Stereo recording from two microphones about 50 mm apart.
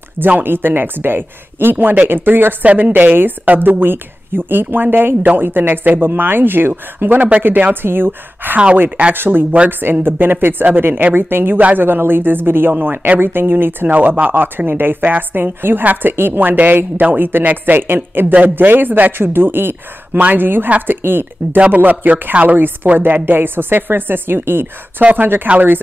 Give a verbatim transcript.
don't eat the next day. Eat one day. In three or seven days of the week, you eat one day, don't eat the next day. But mind you, I'm going to break it down to you how it actually works and the benefits of it and everything. You guys are going to leave this video knowing everything you need to know about alternate day fasting. You have to eat one day, don't eat the next day. And the days that you do eat, mind you, you have to eat double up your calories for that day. So say, for instance, you eat twelve hundred calories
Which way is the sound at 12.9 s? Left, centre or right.
Right.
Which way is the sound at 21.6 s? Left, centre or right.
Right.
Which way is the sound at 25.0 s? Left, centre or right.
Right.